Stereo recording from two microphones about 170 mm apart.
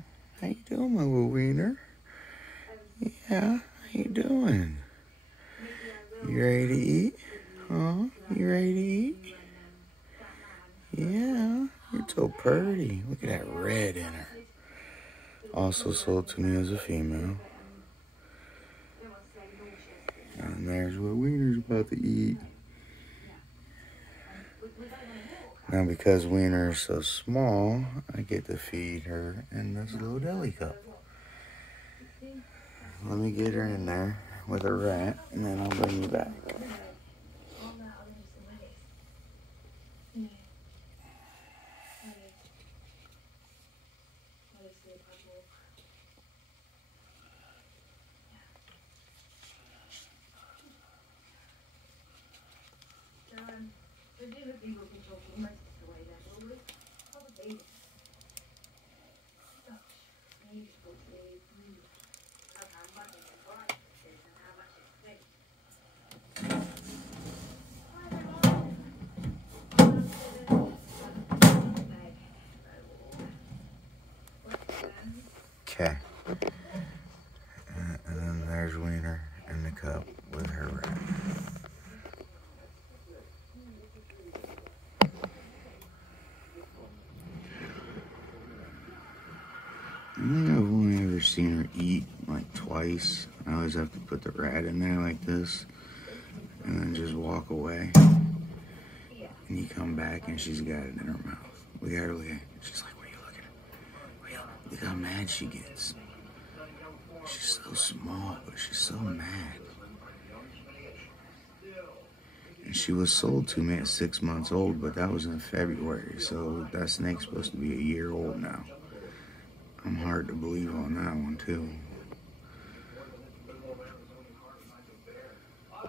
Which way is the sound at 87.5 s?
60° left (ahead or behind).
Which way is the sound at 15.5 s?
5° right (ahead or behind).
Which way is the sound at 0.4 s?
5° left (ahead or behind).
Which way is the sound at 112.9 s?
5° right (ahead or behind).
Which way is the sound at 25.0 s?
5° right (ahead or behind).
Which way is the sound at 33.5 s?
20° left (ahead or behind).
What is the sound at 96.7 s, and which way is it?
Speech, centre (ahead or behind).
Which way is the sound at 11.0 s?
10° right (ahead or behind).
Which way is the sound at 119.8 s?
5° right (ahead or behind).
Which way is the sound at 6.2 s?
10° right (ahead or behind).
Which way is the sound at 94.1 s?
5° right (ahead or behind).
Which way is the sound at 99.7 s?
5° right (ahead or behind).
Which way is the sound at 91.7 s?
Centre (ahead or behind).